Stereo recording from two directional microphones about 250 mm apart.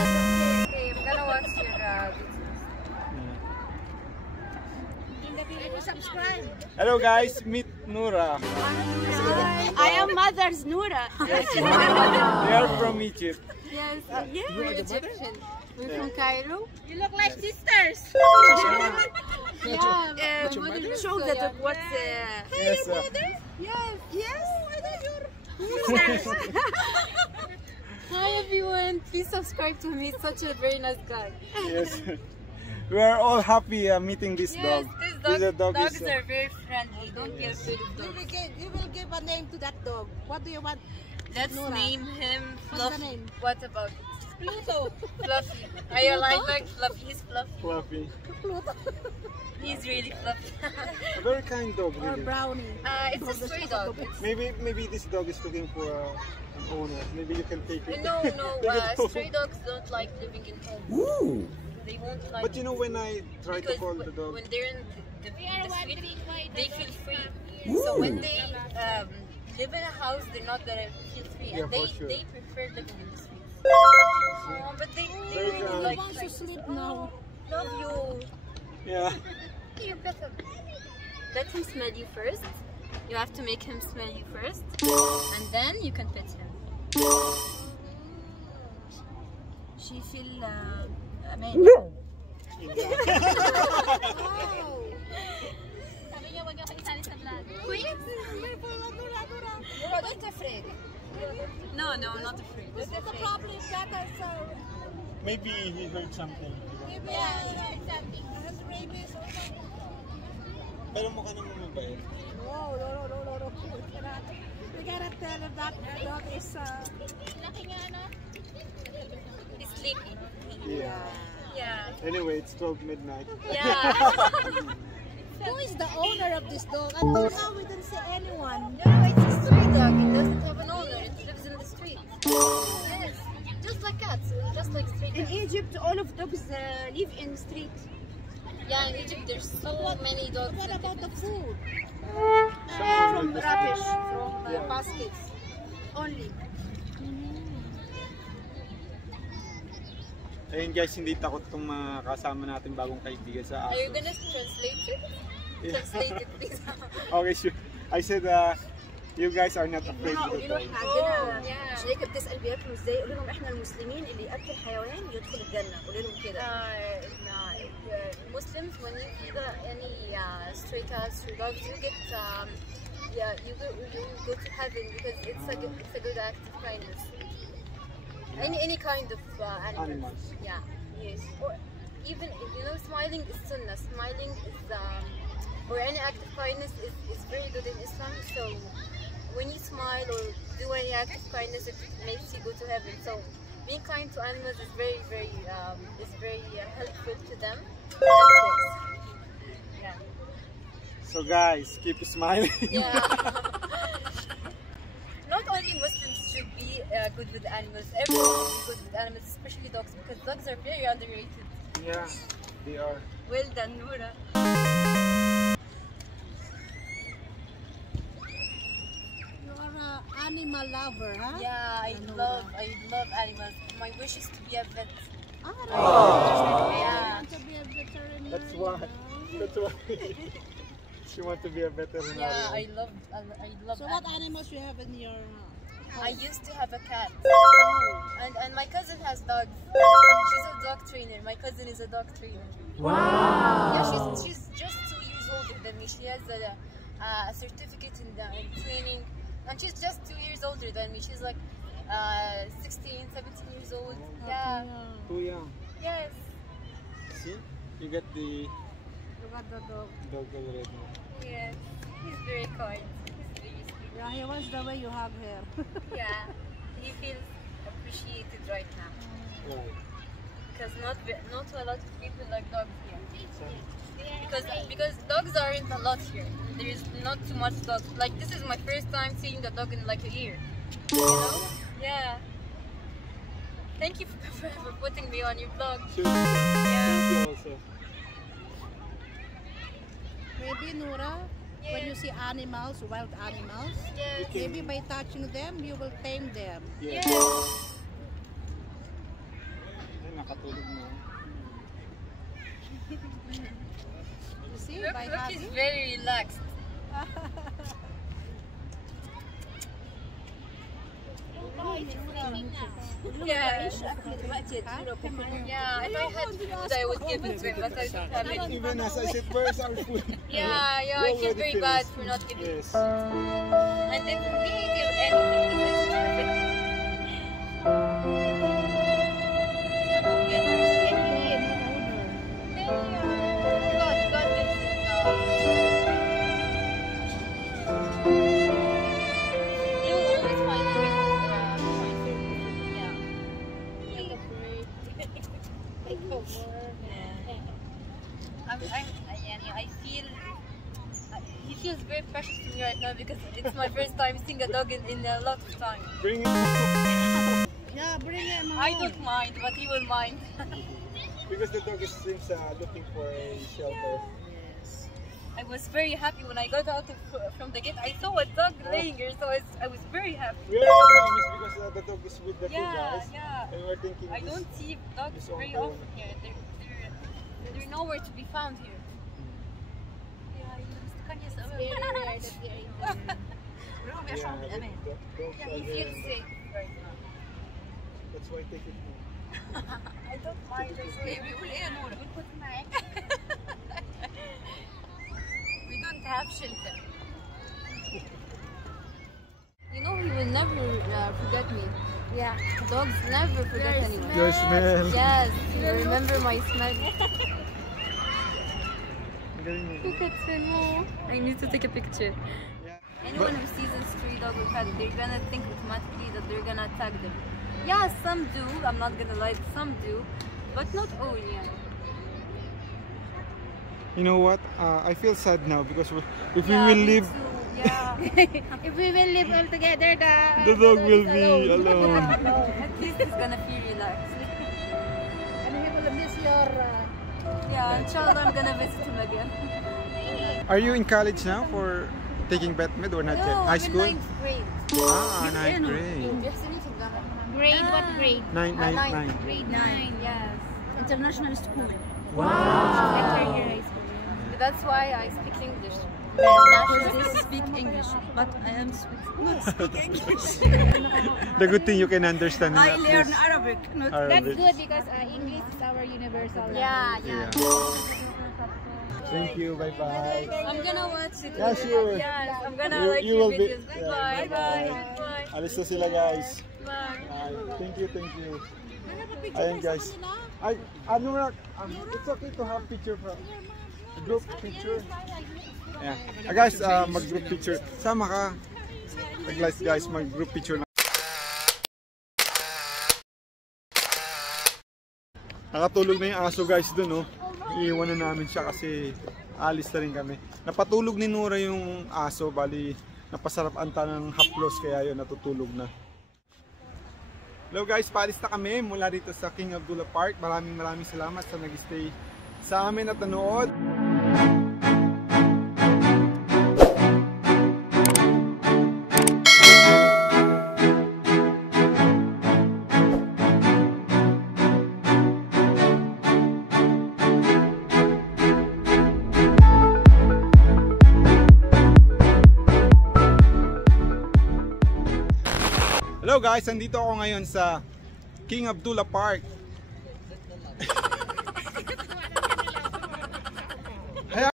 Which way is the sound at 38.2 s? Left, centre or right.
Centre.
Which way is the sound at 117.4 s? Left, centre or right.
Right.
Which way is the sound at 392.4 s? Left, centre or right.
Centre.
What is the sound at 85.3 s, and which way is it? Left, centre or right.
A woman's voice, centre.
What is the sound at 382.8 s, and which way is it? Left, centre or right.
Speech, centre.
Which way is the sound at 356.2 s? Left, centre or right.
Centre.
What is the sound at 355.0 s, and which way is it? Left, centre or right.
Speech, centre.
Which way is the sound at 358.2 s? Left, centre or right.
Centre.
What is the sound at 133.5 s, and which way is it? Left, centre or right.
Speech, centre.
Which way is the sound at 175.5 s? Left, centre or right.
Centre.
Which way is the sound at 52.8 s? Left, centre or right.
Centre.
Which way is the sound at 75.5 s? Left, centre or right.
Centre.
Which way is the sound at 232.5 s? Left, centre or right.
Centre.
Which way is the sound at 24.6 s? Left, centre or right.
Left.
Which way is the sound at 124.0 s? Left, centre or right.
Centre.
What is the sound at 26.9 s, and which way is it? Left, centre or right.
Snicker, left.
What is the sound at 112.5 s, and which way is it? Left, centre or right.
Speech, centre.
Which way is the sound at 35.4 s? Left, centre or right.
Centre.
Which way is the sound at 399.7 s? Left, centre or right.
Centre.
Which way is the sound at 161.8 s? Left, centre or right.
Centre.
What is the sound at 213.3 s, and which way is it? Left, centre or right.
Music, centre.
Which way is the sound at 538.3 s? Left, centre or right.
Centre.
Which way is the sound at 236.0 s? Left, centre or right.
Centre.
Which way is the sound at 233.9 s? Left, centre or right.
Left.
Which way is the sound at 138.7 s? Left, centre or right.
Centre.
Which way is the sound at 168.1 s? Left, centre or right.
Centre.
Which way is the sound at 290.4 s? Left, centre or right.
Centre.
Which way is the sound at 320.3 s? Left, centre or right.
Centre.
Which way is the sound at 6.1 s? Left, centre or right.
Left.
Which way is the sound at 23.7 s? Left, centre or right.
Centre.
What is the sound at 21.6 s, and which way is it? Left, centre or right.
Speech, centre.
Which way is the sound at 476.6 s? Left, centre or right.
Centre.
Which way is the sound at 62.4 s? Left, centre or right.
Centre.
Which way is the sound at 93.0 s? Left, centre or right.
Left.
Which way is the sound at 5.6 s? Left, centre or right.
Left.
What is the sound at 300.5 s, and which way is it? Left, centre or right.
A child's voice, centre.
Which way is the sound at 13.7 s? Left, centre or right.
Centre.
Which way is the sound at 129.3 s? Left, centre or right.
Centre.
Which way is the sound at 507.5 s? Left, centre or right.
Centre.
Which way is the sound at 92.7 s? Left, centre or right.
Centre.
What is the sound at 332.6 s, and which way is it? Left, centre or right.
Music, centre.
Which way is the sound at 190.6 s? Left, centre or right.
Centre.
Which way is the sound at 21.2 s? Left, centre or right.
Centre.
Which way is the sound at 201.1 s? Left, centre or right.
Centre.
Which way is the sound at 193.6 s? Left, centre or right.
Centre.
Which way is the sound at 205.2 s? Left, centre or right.
Centre.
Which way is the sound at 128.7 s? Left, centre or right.
Centre.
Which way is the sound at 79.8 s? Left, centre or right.
Centre.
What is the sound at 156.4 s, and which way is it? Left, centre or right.
Speech, centre.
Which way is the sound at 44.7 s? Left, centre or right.
Right.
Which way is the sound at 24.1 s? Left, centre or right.
Centre.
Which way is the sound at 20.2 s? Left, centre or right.
Centre.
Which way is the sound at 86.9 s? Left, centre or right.
Centre.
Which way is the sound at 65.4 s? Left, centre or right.
Right.